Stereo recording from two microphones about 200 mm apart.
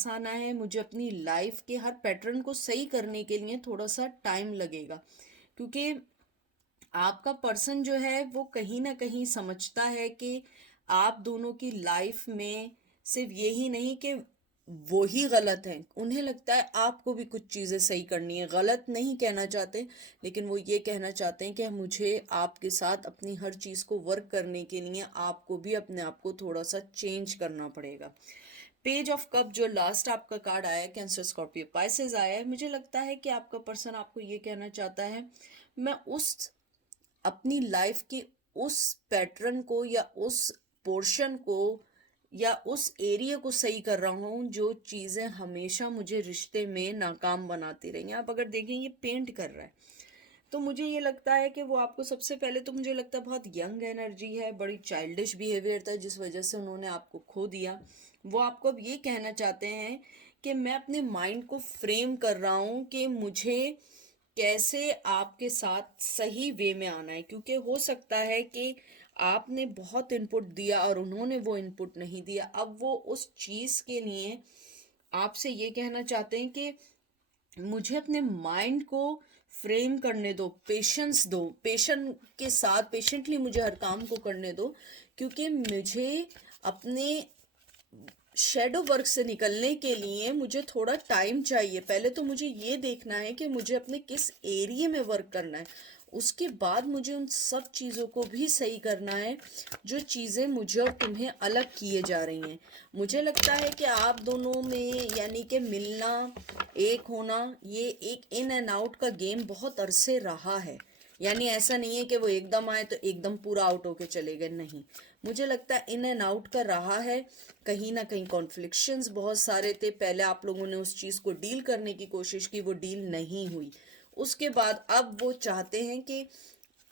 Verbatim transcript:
आना है, मुझे अपनी लाइफ के हर पैटर्न को सही करने के लिए थोड़ा सा टाइम लगेगा, क्योंकि आपका पर्सन जो है वो कहीं ना कहीं समझता है कि आप दोनों की लाइफ में सिर्फ यही नहीं कि वो ही गलत है, उन्हें लगता है आपको भी कुछ चीज़ें सही करनी है। गलत नहीं कहना चाहते, लेकिन वो ये कहना चाहते हैं कि मुझे आपके साथ अपनी हर चीज़ को वर्क करने के लिए आपको भी अपने आप को थोड़ा सा चेंज करना पड़ेगा। पेज ऑफ कप जो लास्ट आपका कार्ड आया है, कैंसर स्कॉर्पियो पाइसेस आया है, मुझे लगता है कि आपका पर्सन आपको ये कहना चाहता है मैं उस अपनी लाइफ की उस पैटर्न को या उस पोर्शन को या उस एरिया को सही कर रहा हूँ जो चीज़ें हमेशा मुझे रिश्ते में नाकाम बनाती रही। आप अगर देखें ये पेंट कर रहा है, तो मुझे ये लगता है कि वो आपको सबसे पहले तो मुझे लगता है बहुत यंग एनर्जी है, बड़ी चाइल्डिश बिहेवियर था जिस वजह से उन्होंने आपको खो दिया। वो आपको अब ये कहना चाहते हैं कि मैं अपने माइंड को फ्रेम कर रहा हूँ कि मुझे कैसे आपके साथ सही वे में आना है, क्योंकि हो सकता है कि आपने बहुत इनपुट दिया और उन्होंने वो इनपुट नहीं दिया। अब वो उस चीज़ के लिए आपसे ये कहना चाहते हैं कि मुझे अपने माइंड को फ्रेम करने दो, पेशेंस दो, पेशेंट के साथ पेशेंटली मुझे हर काम को करने दो, क्योंकि मुझे अपने शेडो वर्क से निकलने के लिए मुझे थोड़ा टाइम चाहिए। पहले तो मुझे ये देखना है कि मुझे अपने किस एरिया में वर्क करना है, उसके बाद मुझे उन सब चीज़ों को भी सही करना है जो चीज़ें मुझे और तुम्हें अलग किए जा रही हैं। मुझे लगता है कि आप दोनों में यानी कि मिलना, एक होना, ये एक इन एंड आउट का गेम बहुत अरसे रहा है। यानी ऐसा नहीं है कि वो एकदम आए तो एकदम पूरा आउट होके चले गए, नहीं, मुझे लगता है इन एंड आउट का रहा है। कहीं ना कहीं कॉन्फ्लिक्शंस बहुत सारे थे, पहले आप लोगों ने उस चीज़ को डील करने की कोशिश की, वो डील नहीं हुई। उसके बाद अब वो चाहते हैं कि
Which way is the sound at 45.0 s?
40° right (ahead or behind).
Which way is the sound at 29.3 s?
45° right (ahead or behind).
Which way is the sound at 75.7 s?
50° right (ahead or behind).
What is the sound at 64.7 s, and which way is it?
Speech, 45° right (ahead or behind).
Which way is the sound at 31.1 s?
20° right (ahead or behind).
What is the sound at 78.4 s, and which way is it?
Speech, 55° right (ahead or behind).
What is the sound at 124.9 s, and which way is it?
Speech, 40° right (ahead or behind).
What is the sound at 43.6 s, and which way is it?
Speech, 40° right (ahead or behind).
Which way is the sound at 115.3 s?
40° right (ahead or behind).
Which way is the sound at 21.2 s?
35° right (ahead or behind).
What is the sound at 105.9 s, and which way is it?
Speech, 40° right (ahead or behind).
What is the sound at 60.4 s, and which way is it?
Speech, 45° right (ahead or behind).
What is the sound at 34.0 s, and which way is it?
Speech, 65° right (ahead or behind).